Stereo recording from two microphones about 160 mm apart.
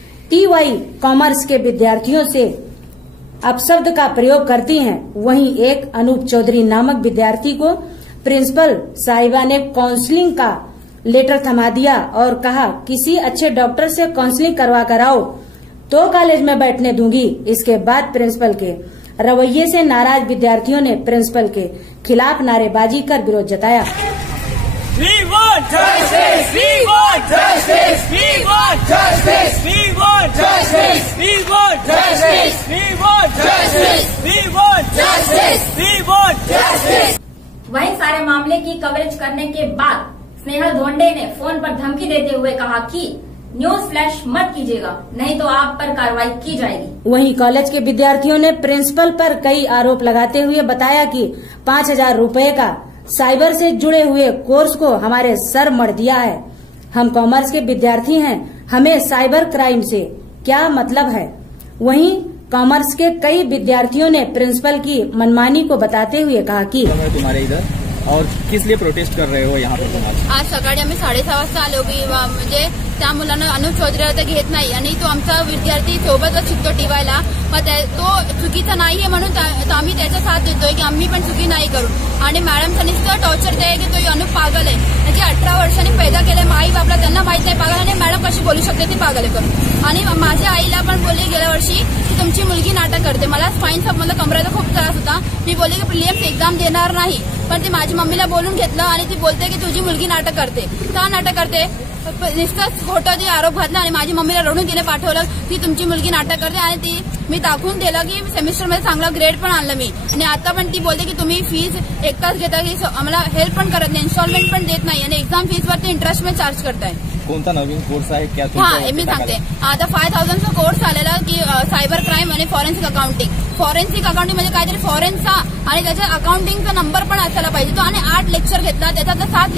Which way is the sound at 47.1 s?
30° left (ahead or behind).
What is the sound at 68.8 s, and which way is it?
Speech, 65° left (ahead or behind).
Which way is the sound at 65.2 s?
25° left (ahead or behind).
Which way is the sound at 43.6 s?
Centre (ahead or behind).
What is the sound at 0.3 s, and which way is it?
A woman's voice, 25° left (ahead or behind).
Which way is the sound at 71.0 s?
Centre (ahead or behind).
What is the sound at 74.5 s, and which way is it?
A woman's voice, centre (ahead or behind).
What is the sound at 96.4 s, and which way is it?
A woman's voice, 5° left (ahead or behind).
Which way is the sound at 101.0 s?
Centre (ahead or behind).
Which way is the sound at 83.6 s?
35° right (ahead or behind).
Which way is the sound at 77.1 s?
Centre (ahead or behind).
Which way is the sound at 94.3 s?
Centre (ahead or behind).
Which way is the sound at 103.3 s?
Centre (ahead or behind).